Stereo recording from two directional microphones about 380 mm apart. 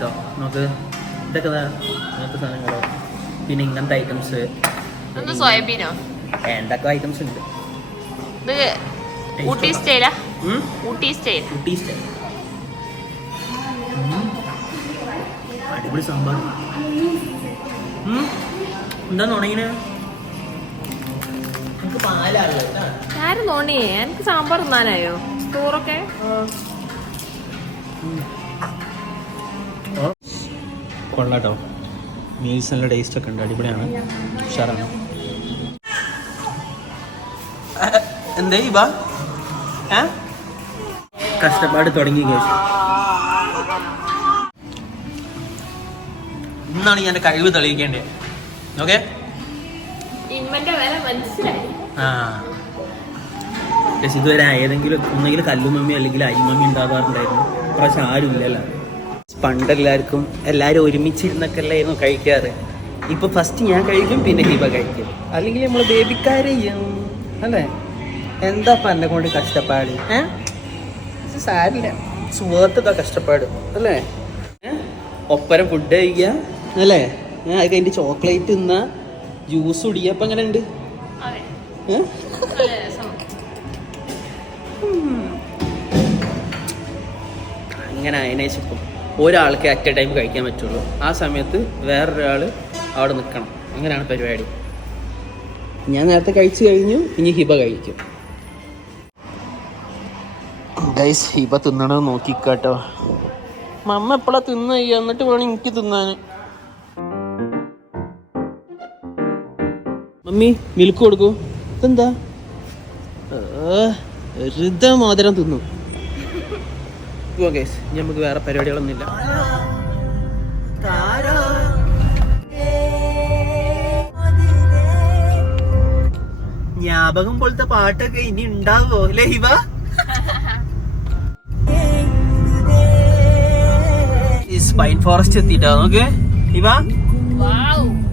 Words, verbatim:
നമുക്ക് ഇതൊക്കെ ഇങ്ങനത്തെ സാധനങ്ങളോ പിന്നെ ഇങ്ങനത്തെ ഐറ്റംസ് സോയാബീനോ എന്തൊക്കെ ഐറ്റംസ് ഉണ്ട്. ഊട്ടി സ്റ്റൈലാ? ഊട്ടി സ്റ്റൈൽ ഊട്ടി സ്റ്റൈൽ അടിപൊളി സാമ്പാർ. എന്താന്ന് ഉണങ്ങിന് ആരും തോണിയേ എനിക്ക് സാമ്പാർ തിന്നാനായോ ചോറൊക്കെ? കൊള്ളാട്ടോ, മീൽസ് നല്ല ടേസ്റ്റ് ഒക്കെ ഉണ്ട്, അടിപൊളിയാണ്, ഉഷാറാണ്. എന്താ ബാ കഷ്ടപ്പാട് തുടങ്ങി കഴിച്ചു. ഇന്നാണ് ഞാൻ എൻ്റെ കഴിവ് തെളിയിക്കേണ്ടത്. ഓക്കെ, ആ പക്ഷെ ഇതുവരെ ഏതെങ്കിലും ഒന്നെങ്കിലും കല്ലുമമ്മി അല്ലെങ്കിൽ അരിമമ്മി ഉണ്ടാകാറുണ്ടായിരുന്നു. പക്ഷെ ആരും ഇല്ലല്ലോ. പണ്ടെല്ലാവർക്കും എല്ലാവരും ഒരുമിച്ചിരുന്നൊക്കെ അല്ലായിരുന്നു കഴിക്കാറ്. ഇപ്പൊ ഫസ്റ്റ് ഞാൻ കഴിക്കും, പിന്നെ ഹിബ കഴിക്കും, അല്ലെങ്കിൽ നമ്മൾ ബേബിക്കാരെയും അല്ലേ. എന്താ എന്നെ കൊണ്ട് കഷ്ടപ്പാട്? ഏഹ് സാരില്ല, സുഖത്തതാ കഷ്ടപ്പാട് അല്ലേ. ഒപ്പരം ഫുഡ് കഴിക്കുക അല്ലേ, അത് കഴിഞ്ഞിട്ട് ചോക്ലേറ്റ് തിന്ന, ജ്യൂസ് കുടിക്കുക. അപ്പൊ അങ്ങനെ ഉണ്ട്. അങ്ങനെ അതിനേശിപ്പം ഒരാൾക്ക് അറ്റ് എ ടൈം കഴിക്കാൻ പറ്റുള്ളൂ. ആ സമയത്ത് വേറൊരാൾ അവിടെ നിൽക്കണം. അങ്ങനെയാണ് പരിപാടി. ഞാൻ നേരത്തെ കഴിച്ചു കഴിഞ്ഞു, ഇനി ഹിബ കഴിക്കും. ഗൈസ്, ഹിബ തിന്നണത് നോക്കിക്കാട്ടോ. മമ്മ എപ്പോഴാ തിന്ന എന്നിട്ട് വേണം എനിക്ക് തിന്നാന്. മമ്മി മിൽക്ക് കൊടുക്കൂ. ഇതെന്താ ഋത മോതിരം തിന്നു. ഗൈസ്, നമുക്ക് വേറെ പരിപാടികളൊന്നുമില്ല. ജ്ഞാപകം പോലത്തെ പാട്ടൊക്കെ ഇനി ഉണ്ടാവോ അല്ലേ ഹിബ? പൈൻ ഫോറസ്റ്റ് എത്തിയിട്ടാ നോക്ക് ഹിബ.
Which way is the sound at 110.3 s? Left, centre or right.
Centre.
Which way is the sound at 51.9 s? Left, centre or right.
Centre.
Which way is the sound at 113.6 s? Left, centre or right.
Centre.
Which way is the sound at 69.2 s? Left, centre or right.
Centre.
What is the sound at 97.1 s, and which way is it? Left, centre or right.
A man's voice, centre.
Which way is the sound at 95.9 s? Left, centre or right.
Centre.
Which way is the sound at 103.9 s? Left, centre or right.
Centre.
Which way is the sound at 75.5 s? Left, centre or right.
Centre.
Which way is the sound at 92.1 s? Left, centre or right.
Centre.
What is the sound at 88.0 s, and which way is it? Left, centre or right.
A man's voice, centre.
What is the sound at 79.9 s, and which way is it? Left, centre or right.
A man's voice, centre.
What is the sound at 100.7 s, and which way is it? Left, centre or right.
Speech, centre.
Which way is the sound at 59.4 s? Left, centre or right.
Centre.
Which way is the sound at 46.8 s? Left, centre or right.
Centre.